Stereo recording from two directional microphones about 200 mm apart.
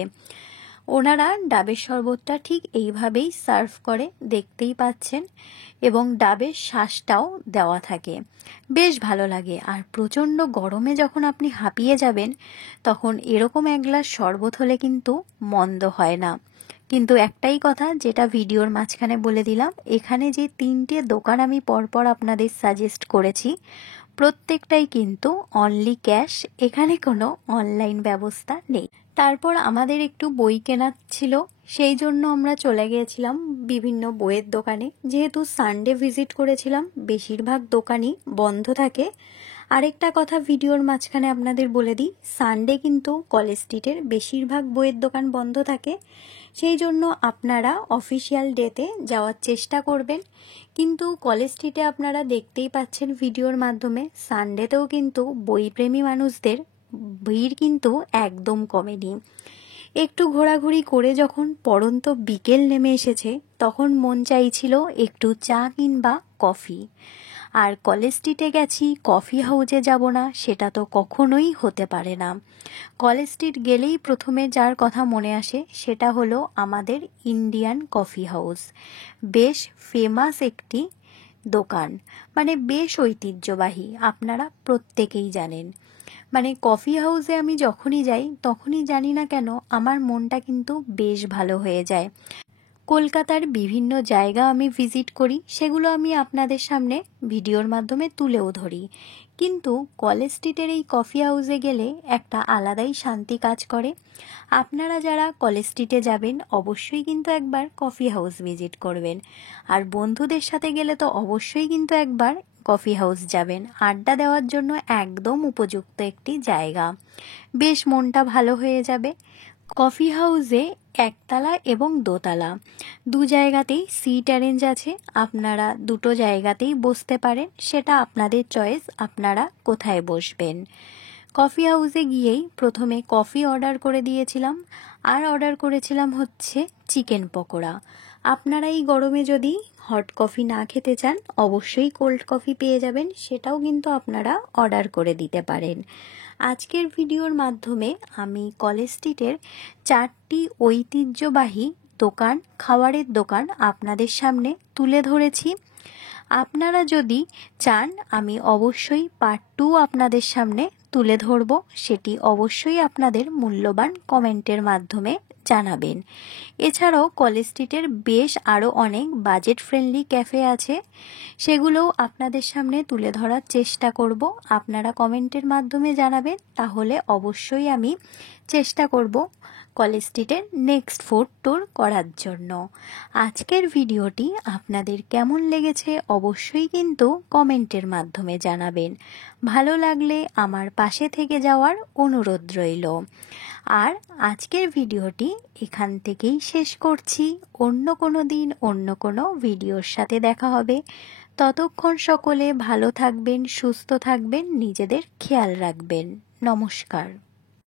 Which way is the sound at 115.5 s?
30° left (ahead or behind).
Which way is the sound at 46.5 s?
30° left (ahead or behind).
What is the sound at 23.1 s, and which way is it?
Speech, 40° left (ahead or behind).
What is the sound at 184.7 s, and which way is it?
A woman's voice, 35° left (ahead or behind).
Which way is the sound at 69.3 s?
40° left (ahead or behind).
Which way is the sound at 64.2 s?
40° left (ahead or behind).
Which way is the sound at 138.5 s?
35° left (ahead or behind).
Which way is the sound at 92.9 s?
35° left (ahead or behind).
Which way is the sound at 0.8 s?
35° left (ahead or behind).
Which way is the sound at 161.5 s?
40° left (ahead or behind).